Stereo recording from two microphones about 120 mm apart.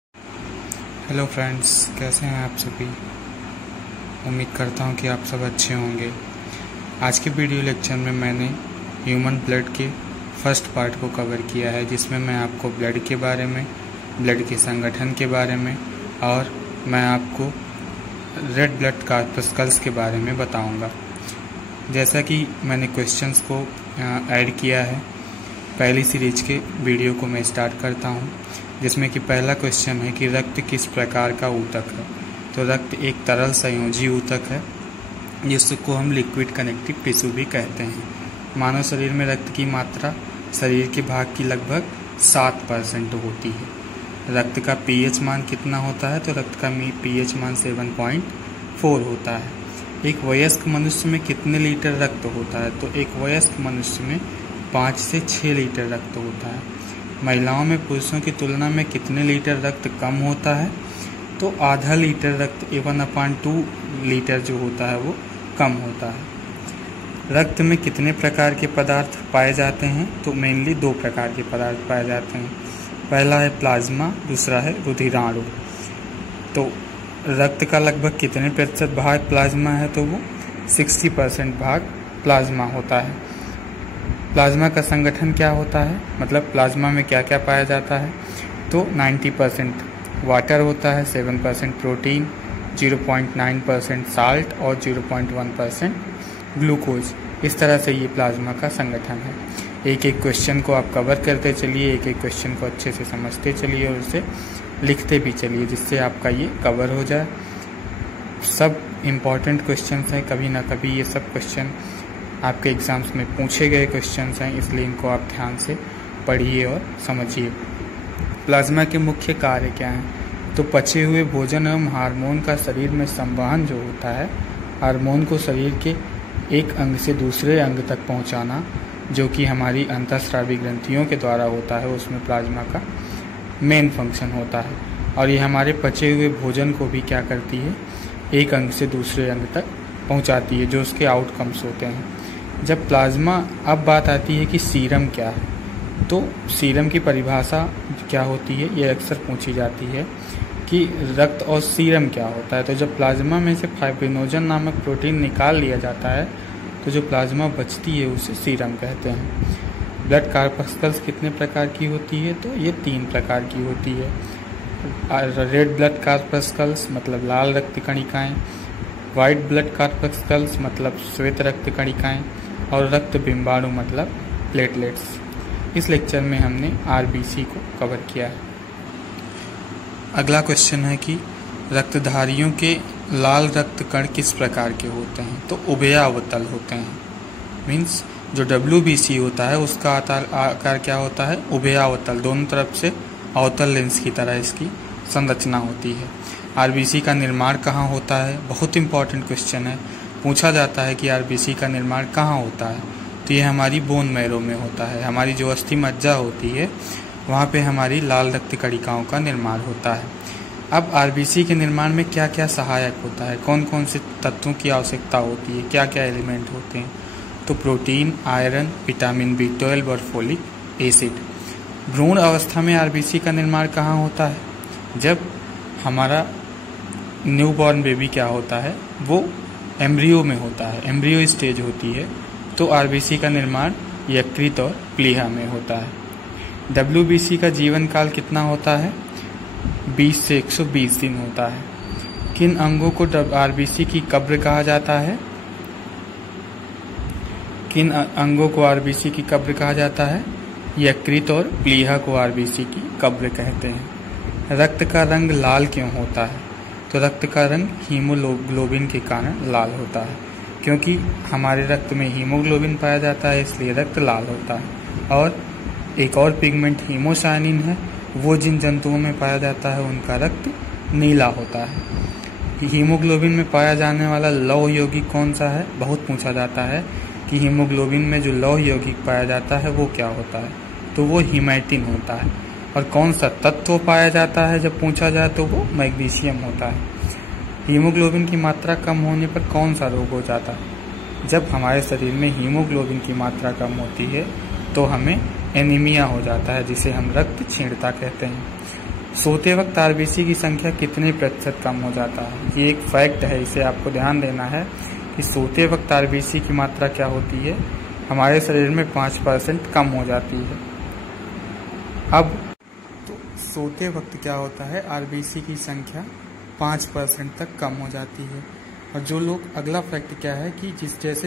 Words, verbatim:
Hello friends, कैसे हैं आप सभी। उम्मीद करता हूं कि आप सब अच्छे होंगे। आज के वीडियो लेक्चर में मैंने ह्यूमन ब्लड के फर्स्ट पार्ट को कवर किया है, जिसमें मैं आपको ब्लड के बारे में, ब्लड के संगठन के बारे में और मैं आपको रेड ब्लड कॉर्पस्कल्स के बारे में बताऊंगा। जैसा कि मैंने क्वेश्चंस को ऐड किया है, पहली सीरीज के वीडियो को मैं स्टार्ट करता हूं, जिसमें कि पहला क्वेश्चन है कि रक्त किस प्रकार का ऊतक है। तो रक्त एक तरल संयोजी ऊतक है, जिसको हम लिक्विड कनेक्टिव टिश्यू भी कहते हैं। मानव शरीर में रक्त की मात्रा शरीर के भाग की लगभग सात परसेंट होती है। रक्त का पीएच मान कितना होता है? तो रक्त का पीएच मान सात पॉइंट चार होता है। एक वयस्क मनुष्य में कितने लीटर रक्त होता है? तो एक वयस्क मनुष्य में पाँच से छः लीटर रक्त होता है। महिलाओं में पुरुषों की तुलना में कितने लीटर रक्त कम होता है? तो आधा लीटर रक्त वन अपॉन टू लीटर जो होता है वो कम होता है। रक्त में कितने प्रकार के पदार्थ पाए जाते हैं? तो मेनली दो प्रकार के पदार्थ पाए जाते हैं। पहला है प्लाज्मा, दूसरा है रुधिराणु। तो रक्त का लगभग कितने प्रतिशत भाग प्लाज्मा है? तो वो साठ परसेंट भाग प्लाज्मा होता है। प्लाज्मा का संगठन क्या होता है, मतलब प्लाज्मा में क्या क्या पाया जाता है? तो नब्बे परसेंट वाटर होता है, सात परसेंट प्रोटीन, ज़ीरो पॉइंट नौ परसेंट साल्ट और zero point one percent glucose. इस तरह से ये प्लाज्मा का संगठन है। एक एक क्वेश्चन को आप कवर करते चलिए, एक एक क्वेश्चन को अच्छे से समझते चलिए और उसे लिखते भी चलिए, जिससे आपका ये कवर हो जाए। सब इम्पॉर्टेंट क्वेश्चन हैं, कभी ना कभी ये सब क्वेश्चन आपके एग्ज़ाम्स में पूछे गए क्वेश्चंस हैं, इसलिए इनको आप ध्यान से पढ़िए और समझिए। प्लाज्मा के मुख्य कार्य क्या हैं? तो पचे हुए भोजन एवं हार्मोन का शरीर में संवहन जो होता है, हार्मोन को शरीर के एक अंग से दूसरे अंग तक पहुंचाना, जो कि हमारी अंतःस्रावी ग्रंथियों के द्वारा होता है, उसमें प्लाज्मा का मेन फंक्शन होता है। और ये हमारे पचे हुए भोजन को भी क्या करती है? एक अंग से दूसरे अंग तक पहुँचाती है, जो उसके आउटकम्स होते हैं। जब प्लाज्मा, अब बात आती है कि सीरम क्या है। तो सीरम की परिभाषा क्या होती है, ये अक्सर पूछी जाती है कि रक्त और सीरम क्या होता है। तो जब प्लाज्मा में से फाइब्रिनोजन नामक प्रोटीन निकाल लिया जाता है, तो जो प्लाज्मा बचती है उसे सीरम कहते हैं। ब्लड कॉर्पस्कल्स कितने प्रकार की होती है? तो ये तीन प्रकार की होती है। रेड ब्लड कॉर्पस्कल्स मतलब लाल रक्त कणिकाएँ, वाइट ब्लड कॉर्पस्कल्स मतलब श्वेत रक्त कणिकाएँ, और रक्त बिंबाणु मतलब प्लेटलेट्स। इस लेक्चर में हमने आरबीसी को कवर किया है। अगला क्वेश्चन है कि रक्तधारियों के लाल रक्त कण किस प्रकार के होते हैं? तो उभयावतल होते हैं। मीन्स जो डब्ल्यू बी सी होता है उसका आकार क्या होता है? उभयावतल, दोनों तरफ से अवतल लेंस की तरह इसकी संरचना होती है। आरबीसी का निर्माण कहाँ होता है? बहुत इंपॉर्टेंट क्वेश्चन है, पूछा जाता है कि आरबीसी का निर्माण कहाँ होता है? तो ये हमारी बोन मैरो में होता है। हमारी जो अस्थि मज्जा होती है वहाँ पे हमारी लाल रक्त कणिकाओं का निर्माण होता है। अब आरबीसी के निर्माण में क्या क्या सहायक होता है, कौन कौन से तत्वों की आवश्यकता होती है, क्या क्या एलिमेंट होते हैं? तो protein, iron, vitamin B twelve और फोलिक एसिड। भ्रूण अवस्था में आरबीसी का निर्माण कहाँ होता है? जब हमारा न्यूबॉर्न बेबी क्या होता है, वो एम्ब्रियो में होता है, एम्ब्रियो स्टेज होती है, तो आरबीसी का निर्माण यकृत और प्लीहा में होता है। डब्ल्यूबीसी का जीवन काल कितना होता है? बीस से एक सौ बीस दिन होता है। किन अंगों को आरबीसी की कब्र कहा जाता है? किन अंगों को आरबीसी की कब्र कहा जाता है? यकृत और प्लीहा को आरबीसी की कब्र कहते हैं। रक्त का रंग लाल क्यों होता है? तो रक्त का रंग हीमोग्लोबिन के कारण लाल होता है, क्योंकि हमारे रक्त में हीमोग्लोबिन पाया जाता है इसलिए रक्त लाल होता है। और एक और पिगमेंट हीमोसायनिन है, वो जिन जंतुओं में पाया जाता है उनका रक्त नीला होता है। हीमोग्लोबिन में पाया जाने वाला लौह यौगिक कौन सा है? बहुत पूछा जाता है कि हीमोग्लोबिन में जो लौह यौगिक पाया जाता है वो क्या होता है? तो वो हीमैटिन होता है। और कौन सा तत्व पाया जाता है जब पूछा जाए तो वो मैग्नीशियम होता है। हीमोग्लोबिन की मात्रा कम होने पर कौन सा रोग हो जाता है? जब हमारे शरीर में हीमोग्लोबिन की मात्रा कम होती है तो हमें एनीमिया हो जाता है, जिसे हम रक्त क्षीणता कहते हैं। सोते वक्त आरबीसी की संख्या कितने प्रतिशत कम हो जाता है? ये एक फैक्ट है, इसे आपको ध्यान देना है कि सोते वक्त आरबीसी की मात्रा क्या होती है? हमारे शरीर में पाँच परसेंट कम हो जाती है। अब तो सोते वक्त क्या होता है? आरबीसी की संख्या पाँच परसेंट तक कम हो जाती है। और जो लोग, अगला फैक्ट क्या है कि जिस जैसे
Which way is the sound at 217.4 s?
10° right (ahead or behind).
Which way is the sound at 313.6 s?
20° right (ahead or behind).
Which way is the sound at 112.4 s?
20° right (ahead or behind).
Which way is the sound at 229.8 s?
15° right (ahead or behind).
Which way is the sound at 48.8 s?
20° right (ahead or behind).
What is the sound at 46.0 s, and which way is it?
Speech, 20° right (ahead or behind).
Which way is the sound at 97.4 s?
20° right (ahead or behind).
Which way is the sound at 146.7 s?
15° right (ahead or behind).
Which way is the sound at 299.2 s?
15° right (ahead or behind).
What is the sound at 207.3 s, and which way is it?
Speech, 15° right (ahead or behind).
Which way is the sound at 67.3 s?
20° right (ahead or behind).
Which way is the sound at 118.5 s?
15° right (ahead or behind).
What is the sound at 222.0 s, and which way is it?
Speech, 10° right (ahead or behind).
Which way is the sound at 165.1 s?
15° right (ahead or behind).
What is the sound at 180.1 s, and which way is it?
Speech, 10° right (ahead or behind).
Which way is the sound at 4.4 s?
15° right (ahead or behind).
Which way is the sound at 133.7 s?
15° right (ahead or behind).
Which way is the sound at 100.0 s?
10° right (ahead or behind).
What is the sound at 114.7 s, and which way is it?
Speech, 15° right (ahead or behind).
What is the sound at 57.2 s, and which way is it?
A man's voice, 15° right (ahead or behind).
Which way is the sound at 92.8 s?
10° right (ahead or behind).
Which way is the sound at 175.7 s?
20° right (ahead or behind).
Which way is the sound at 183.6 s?
5° right (ahead or behind).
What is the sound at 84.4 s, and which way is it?
A man's voice, 20° right (ahead or behind).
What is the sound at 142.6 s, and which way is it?
Speech, 15° right (ahead or behind).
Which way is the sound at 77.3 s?
20° right (ahead or behind).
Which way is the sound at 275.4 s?
20° right (ahead or behind).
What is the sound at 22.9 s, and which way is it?
Speech, 15° right (ahead or behind).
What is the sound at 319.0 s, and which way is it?
Speech, 15° right (ahead or behind).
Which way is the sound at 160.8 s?
15° right (ahead or behind).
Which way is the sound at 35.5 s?
15° right (ahead or behind).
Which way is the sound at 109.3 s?
20° right (ahead or behind).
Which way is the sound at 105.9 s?
20° right (ahead or behind).